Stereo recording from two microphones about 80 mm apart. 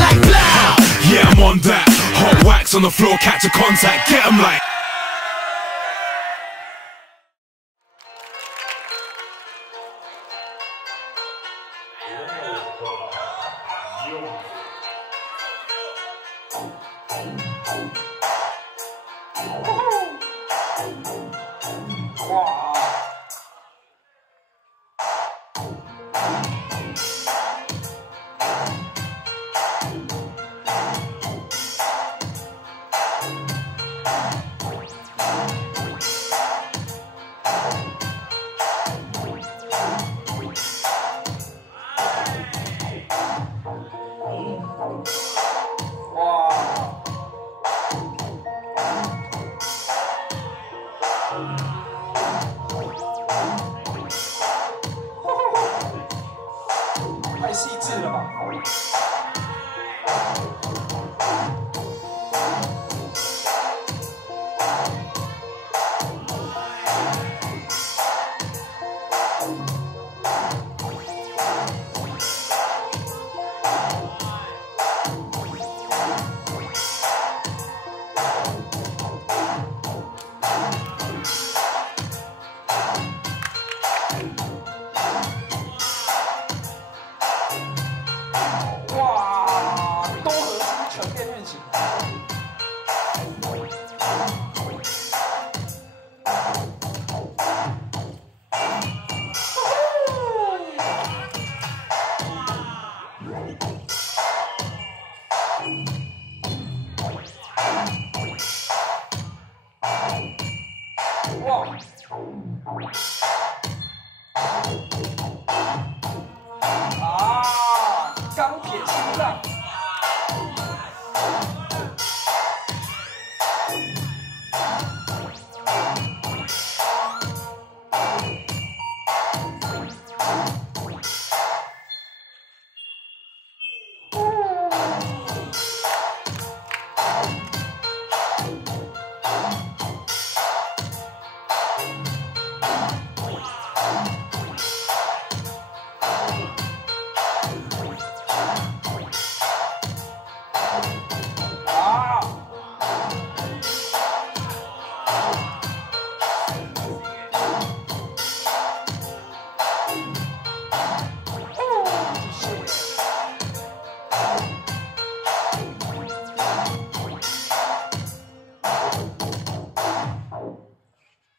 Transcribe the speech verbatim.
like blow. Yeah, I'm on that. Hot wax on the floor, catch a contact, get 'em like.太细致了吧！啊，钢铁心脏。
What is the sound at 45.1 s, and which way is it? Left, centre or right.
Music, left.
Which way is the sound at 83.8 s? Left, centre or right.
Left.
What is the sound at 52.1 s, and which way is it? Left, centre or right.
Music, left.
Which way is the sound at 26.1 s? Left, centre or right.
Left.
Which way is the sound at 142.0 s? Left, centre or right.
Left.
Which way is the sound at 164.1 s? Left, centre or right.
Left.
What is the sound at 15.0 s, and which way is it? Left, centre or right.
Music, left.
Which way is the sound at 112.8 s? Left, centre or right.
Left.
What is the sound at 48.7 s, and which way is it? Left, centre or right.
Music, left.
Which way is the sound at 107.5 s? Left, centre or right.
Left.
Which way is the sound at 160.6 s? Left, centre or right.
Left.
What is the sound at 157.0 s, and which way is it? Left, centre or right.
Music, left.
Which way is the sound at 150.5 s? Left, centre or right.
Left.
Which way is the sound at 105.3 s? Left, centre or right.
Left.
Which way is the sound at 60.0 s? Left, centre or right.
Left.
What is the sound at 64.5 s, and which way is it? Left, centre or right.
Music, left.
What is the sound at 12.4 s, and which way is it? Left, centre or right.
Music, left.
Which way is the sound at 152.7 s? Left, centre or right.
Left.